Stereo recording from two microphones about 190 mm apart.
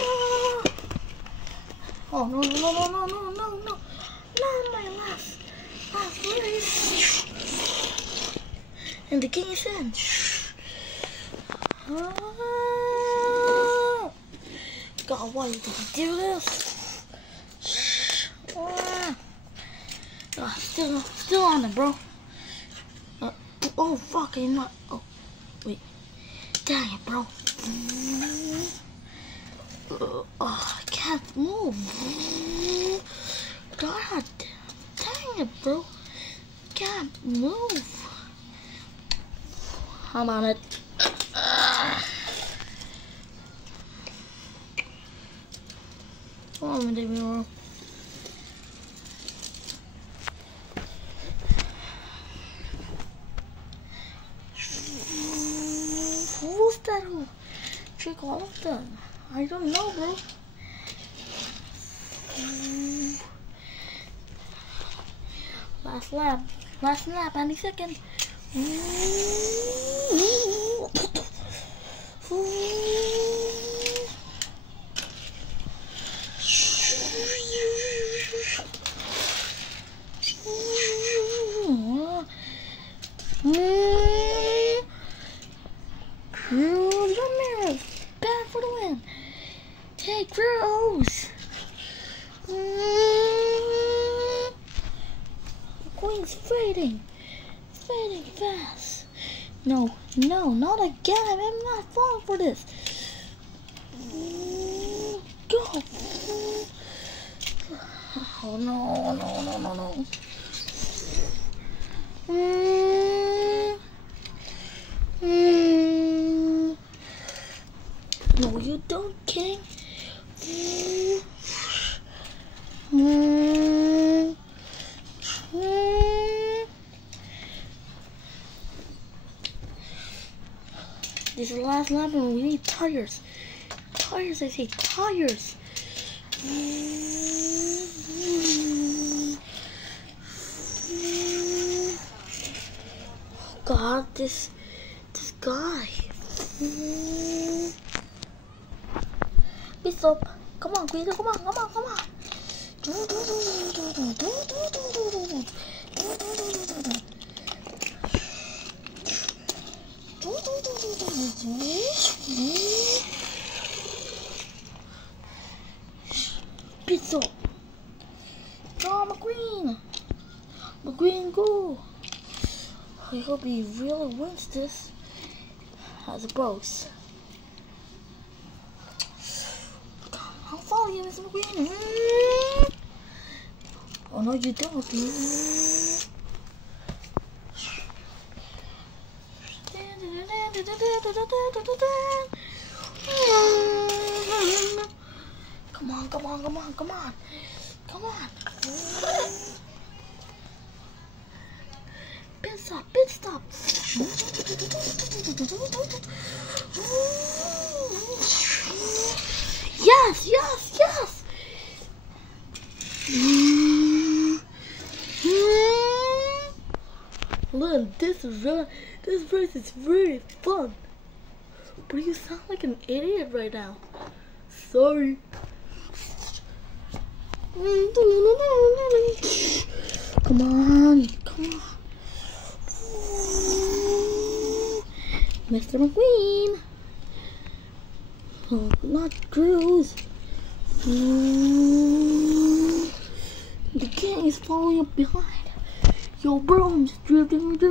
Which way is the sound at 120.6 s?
10° right (ahead or behind).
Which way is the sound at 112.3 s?
10° right (ahead or behind).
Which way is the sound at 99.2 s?
10° right (ahead or behind).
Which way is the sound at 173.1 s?
15° right (ahead or behind).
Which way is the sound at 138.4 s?
10° right (ahead or behind).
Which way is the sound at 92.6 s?
15° right (ahead or behind).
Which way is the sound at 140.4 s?
10° right (ahead or behind).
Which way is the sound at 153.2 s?
10° right (ahead or behind).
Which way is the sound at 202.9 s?
15° right (ahead or behind).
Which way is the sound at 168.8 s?
10° right (ahead or behind).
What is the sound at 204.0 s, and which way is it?
Speech, 5° right (ahead or behind).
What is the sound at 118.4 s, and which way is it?
A child's voice, 15° right (ahead or behind).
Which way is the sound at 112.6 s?
5° right (ahead or behind).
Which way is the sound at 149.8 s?
10° right (ahead or behind).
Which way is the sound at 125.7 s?
10° right (ahead or behind).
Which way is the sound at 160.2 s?
10° right (ahead or behind).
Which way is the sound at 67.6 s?
5° right (ahead or behind).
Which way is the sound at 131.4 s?
10° right (ahead or behind).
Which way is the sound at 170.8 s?
15° right (ahead or behind).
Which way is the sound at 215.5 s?
5° right (ahead or behind).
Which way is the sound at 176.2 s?
15° right (ahead or behind).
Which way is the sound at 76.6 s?
15° right (ahead or behind).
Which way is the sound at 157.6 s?
15° right (ahead or behind).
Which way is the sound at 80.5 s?
15° right (ahead or behind).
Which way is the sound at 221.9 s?
10° right (ahead or behind).